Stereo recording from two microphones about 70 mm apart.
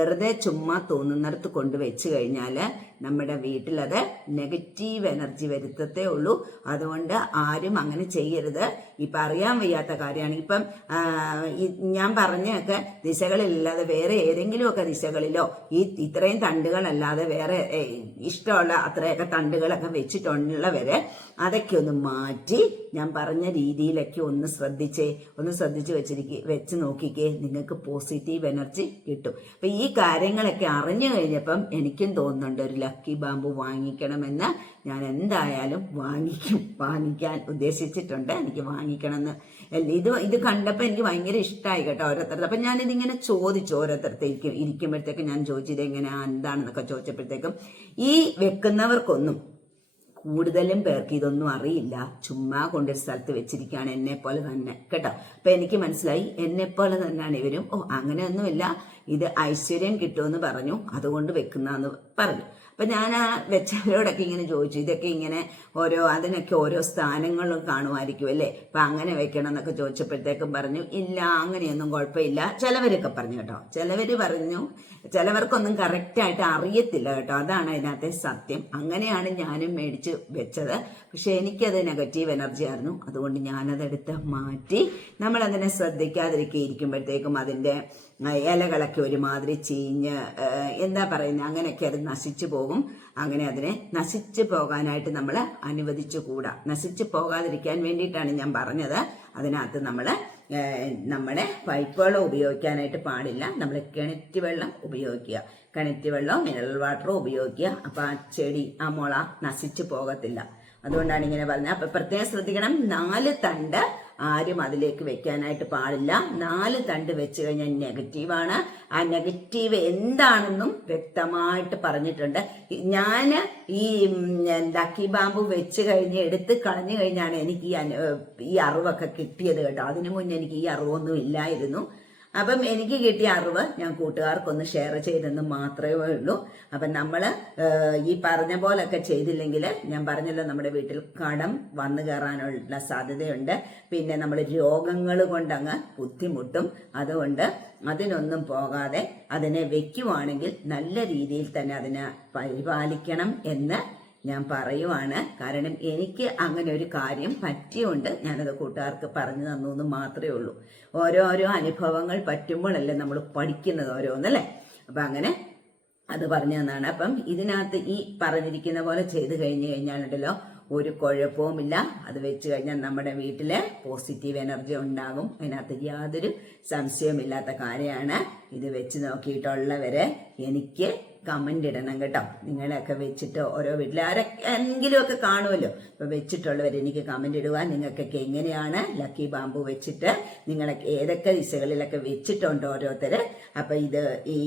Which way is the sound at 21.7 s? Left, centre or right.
Left.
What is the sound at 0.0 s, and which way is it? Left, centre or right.
Speech, left.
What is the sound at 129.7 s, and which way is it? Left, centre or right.
A woman's voice, left.